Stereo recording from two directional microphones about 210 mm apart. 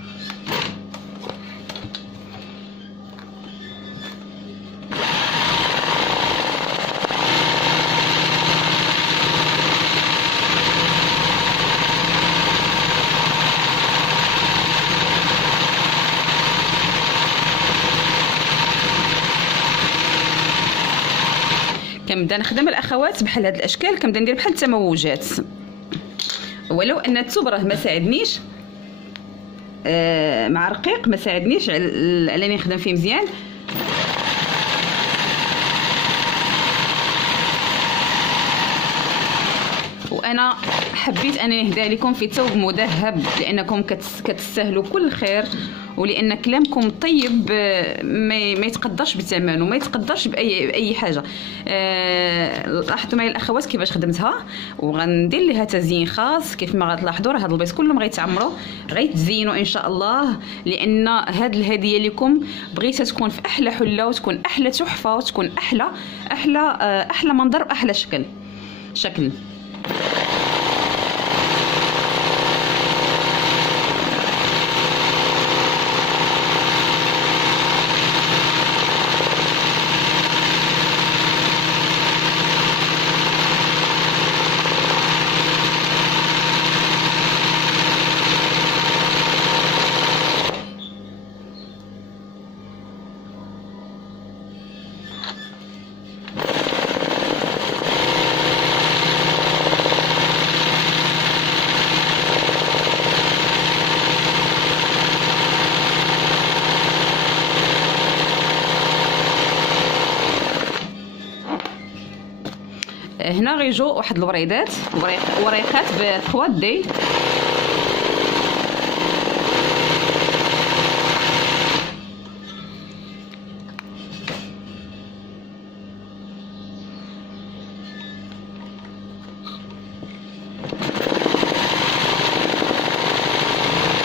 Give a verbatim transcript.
كنبدا نخدم الاخوات بحال هاد الاشكال، كنبدا ندير بحال التموجات، ولو ان الثوب راه ما ساعدنيش آه مع رقيق، ما ساعدنيش على انني نخدم فيه مزيان. وانا حبيت انني نهدي لكم في ثوب مذهب لانكم كتستاهلوا كل خير، ولان كلامكم طيب ما يتقدرش بثمنه، ما يتقدرش باي باي حاجه. أه لاحظتوا معايا الاخوات كيفاش خدمتها، وغندير ليها تزيين خاص. كيف ما غتلاحظوا راه هاد البيض كلهم غيتعمروا، غيتزينوا ان شاء الله، لان هاد الهديه لكم بغيتها تكون في احلى حله، وتكون احلى تحفه، وتكون احلى احلى احلى منظر واحلى شكل شكل هنا غيجوا واحد الوريدات وريقات ب ثلاثة دي،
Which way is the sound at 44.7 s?
40° left (ahead or behind).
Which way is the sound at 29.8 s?
40° left (ahead or behind).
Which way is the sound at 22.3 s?
45° left (ahead or behind).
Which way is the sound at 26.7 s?
45° left (ahead or behind).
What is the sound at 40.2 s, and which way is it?
Speech, 40° left (ahead or behind).